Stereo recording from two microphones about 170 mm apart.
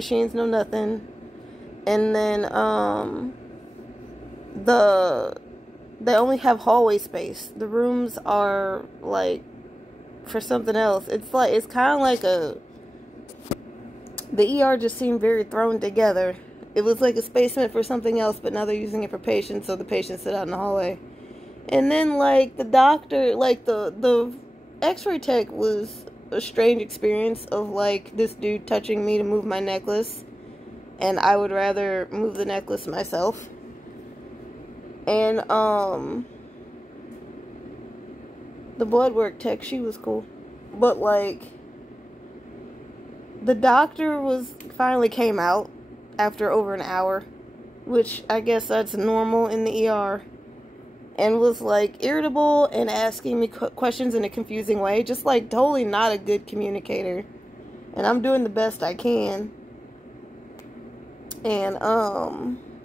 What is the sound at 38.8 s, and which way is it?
A woman's voice, 5° left (ahead or behind).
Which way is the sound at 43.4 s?
5° left (ahead or behind).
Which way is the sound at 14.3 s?
10° left (ahead or behind).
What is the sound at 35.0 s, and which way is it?
Speech, 5° left (ahead or behind).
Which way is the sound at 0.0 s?
Centre (ahead or behind).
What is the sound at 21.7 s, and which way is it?
A woman's voice, 5° left (ahead or behind).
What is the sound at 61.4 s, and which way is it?
Speech, 10° left (ahead or behind).